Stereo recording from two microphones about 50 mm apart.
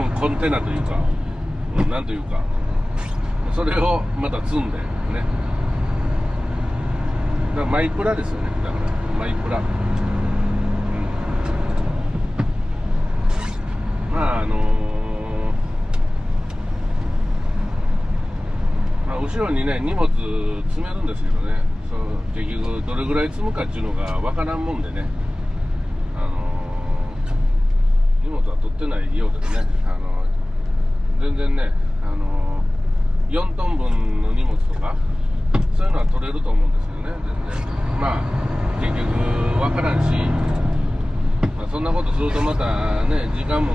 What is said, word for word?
コンテナというか、なんというか、それをまた積んでね。だからマイプラですよね。だからマイプラ、うん、まああのー、まあ、後ろにね荷物積めるんですけどね、そう結局どれぐらい積むかっていうのがわからんもんでね、あのー、荷物は取ってないようですね。あのー、全然ね、あのー、よんトンぶんの荷物とかそういうのは取れると思うんですよね。全然まあ結局わからんし、まあ、そんなことするとまたね時間も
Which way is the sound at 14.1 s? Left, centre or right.
Right.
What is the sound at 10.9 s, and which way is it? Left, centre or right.
Vehicle, right.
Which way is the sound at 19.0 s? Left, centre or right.
Right.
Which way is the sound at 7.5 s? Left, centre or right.
Right.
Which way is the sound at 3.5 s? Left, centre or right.
Right.